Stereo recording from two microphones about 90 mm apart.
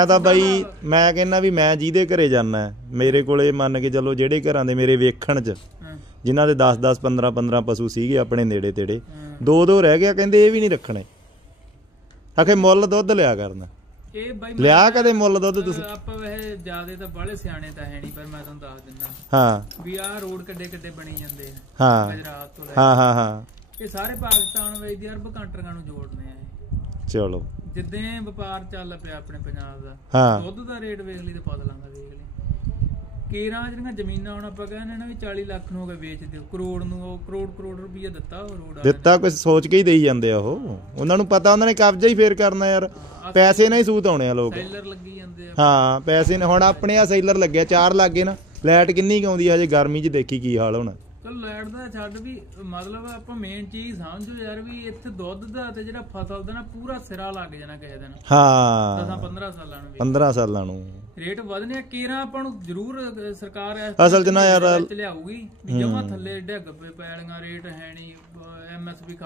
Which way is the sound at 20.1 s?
20° right (ahead or behind).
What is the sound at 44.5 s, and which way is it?
Speech, 25° right (ahead or behind).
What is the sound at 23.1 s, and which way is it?
A man's voice, 45° right (ahead or behind).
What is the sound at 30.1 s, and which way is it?
A man's voice, 45° right (ahead or behind).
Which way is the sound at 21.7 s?
45° right (ahead or behind).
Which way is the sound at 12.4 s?
50° right (ahead or behind).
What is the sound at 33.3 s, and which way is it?
Speech, 25° right (ahead or behind).